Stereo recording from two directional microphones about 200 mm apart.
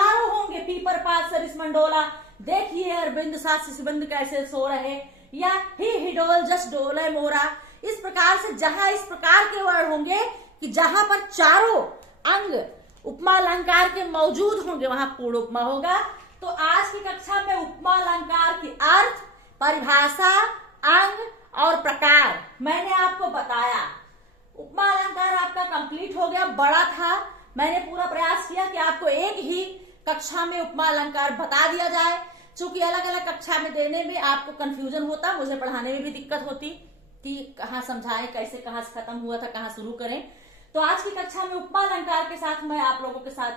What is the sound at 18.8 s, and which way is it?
A woman's voice, 10° right (ahead or behind).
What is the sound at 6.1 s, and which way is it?
A woman's voice, 15° right (ahead or behind).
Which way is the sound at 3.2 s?
15° right (ahead or behind).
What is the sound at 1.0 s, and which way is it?
A woman's voice, 15° right (ahead or behind).